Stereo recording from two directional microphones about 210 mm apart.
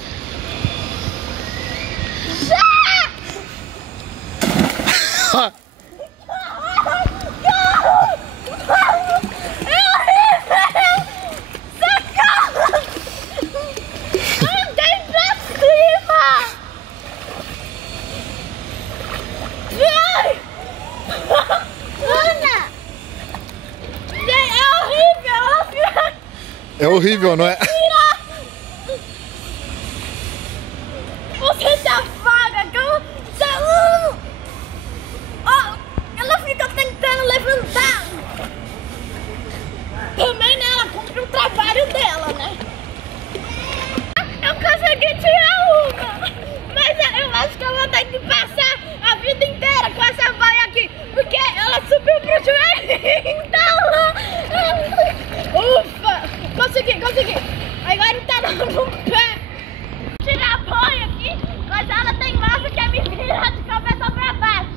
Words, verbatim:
É horrível, não é? Você se afaga, oh, ela fica tentando levantar. Também, né? Ela cumpre o trabalho dela, né? Eu consegui tirar uma, mas eu acho que eu vou ter que passar a vida inteira com essa vaia aqui, porque ela subiu pro joelho. Então, ufa! Consegui, consegui. Agora tá no pé. Tirar a boia aqui, mas ela tem massa que é me virar de cabeça pra baixo.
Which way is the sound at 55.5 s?
15° left (ahead or behind).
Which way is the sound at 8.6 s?
5° left (ahead or behind).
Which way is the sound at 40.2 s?
5° left (ahead or behind).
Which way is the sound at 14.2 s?
Centre (ahead or behind).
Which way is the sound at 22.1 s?
35° left (ahead or behind).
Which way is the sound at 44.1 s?
15° left (ahead or behind).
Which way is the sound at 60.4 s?
10° right (ahead or behind).